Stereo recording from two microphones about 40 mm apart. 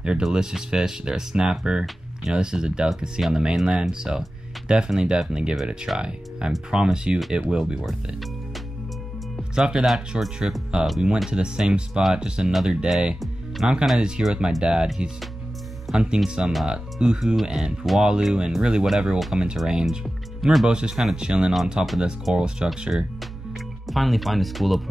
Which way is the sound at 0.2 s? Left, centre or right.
Centre.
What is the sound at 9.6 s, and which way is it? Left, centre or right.
Speech, centre.